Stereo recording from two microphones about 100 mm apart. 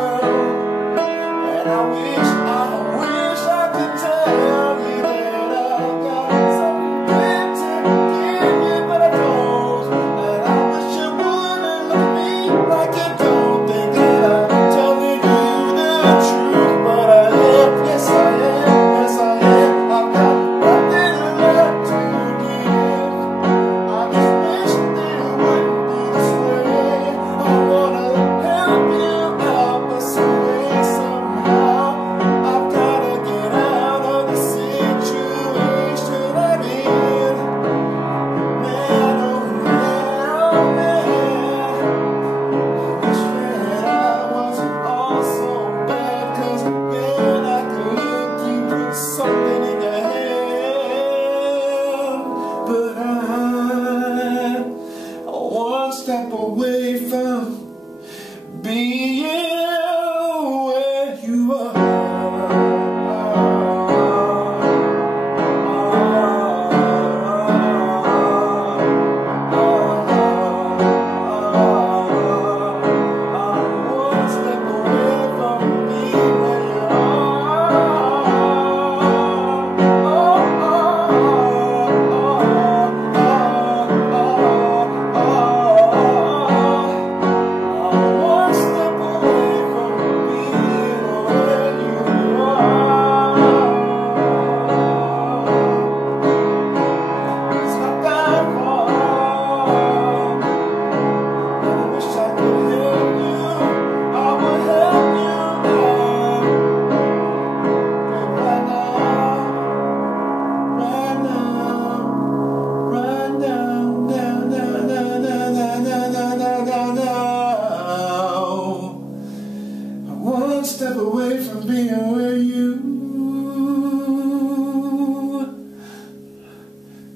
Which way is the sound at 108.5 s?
Centre (ahead or behind).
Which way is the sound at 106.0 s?
Centre (ahead or behind).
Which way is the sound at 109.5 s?
20° right (ahead or behind).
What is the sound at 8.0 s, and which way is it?
Music, 5° right (ahead or behind).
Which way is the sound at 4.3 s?
10° right (ahead or behind).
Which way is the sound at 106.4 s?
20° right (ahead or behind).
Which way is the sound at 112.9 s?
Centre (ahead or behind).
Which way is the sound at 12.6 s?
Centre (ahead or behind).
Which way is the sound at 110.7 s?
Centre (ahead or behind).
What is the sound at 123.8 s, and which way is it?
Music, centre (ahead or behind).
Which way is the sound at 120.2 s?
Centre (ahead or behind).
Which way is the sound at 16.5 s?
20° right (ahead or behind).